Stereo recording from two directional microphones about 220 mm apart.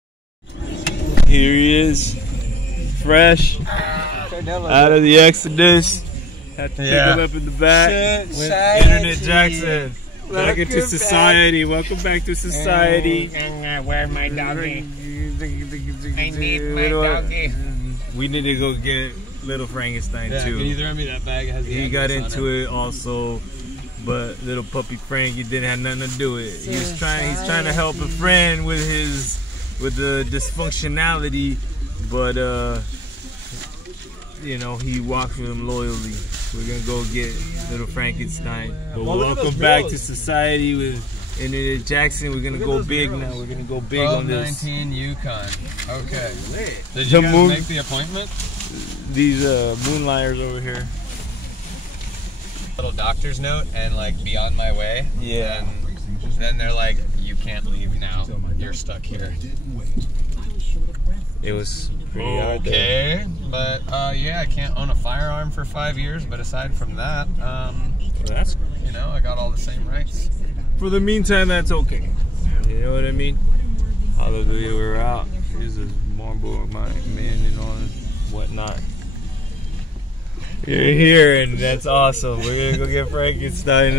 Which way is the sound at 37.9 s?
15° left (ahead or behind).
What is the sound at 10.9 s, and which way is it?
Speech, 55° left (ahead or behind).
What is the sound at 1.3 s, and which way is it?
Speech, 30° left (ahead or behind).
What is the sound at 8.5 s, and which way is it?
Speech, 50° left (ahead or behind).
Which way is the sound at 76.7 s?
15° left (ahead or behind).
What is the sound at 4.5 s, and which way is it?
Speech, 25° right (ahead or behind).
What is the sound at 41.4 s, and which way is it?
Speech, 15° left (ahead or behind).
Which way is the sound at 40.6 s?
60° left (ahead or behind).